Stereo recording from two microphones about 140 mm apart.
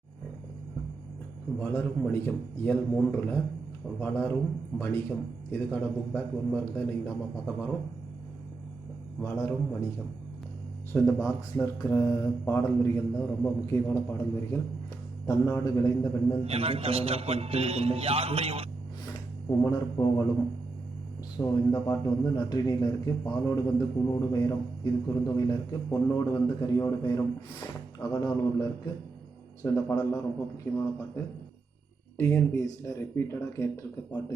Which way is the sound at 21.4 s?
25° left (ahead or behind).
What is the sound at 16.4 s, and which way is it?
A man's voice, 45° right (ahead or behind).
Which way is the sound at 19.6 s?
25° left (ahead or behind).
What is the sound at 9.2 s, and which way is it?
A man's voice, 15° left (ahead or behind).